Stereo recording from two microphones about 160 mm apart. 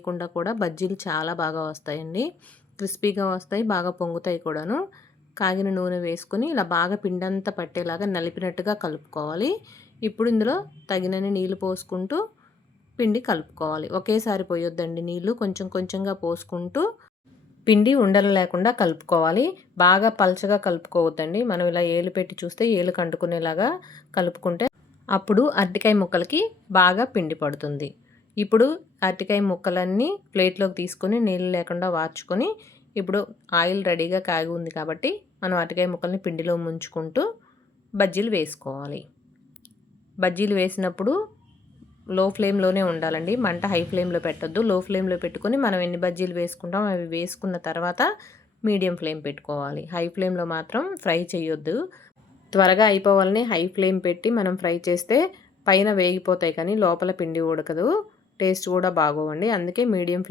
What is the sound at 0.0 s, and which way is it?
A woman's voice, 20° left (ahead or behind).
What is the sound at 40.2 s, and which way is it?
A woman's voice, 10° left (ahead or behind).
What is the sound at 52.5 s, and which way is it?
A woman's voice, 25° left (ahead or behind).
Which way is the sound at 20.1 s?
25° left (ahead or behind).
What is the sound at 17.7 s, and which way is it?
Speech, 30° left (ahead or behind).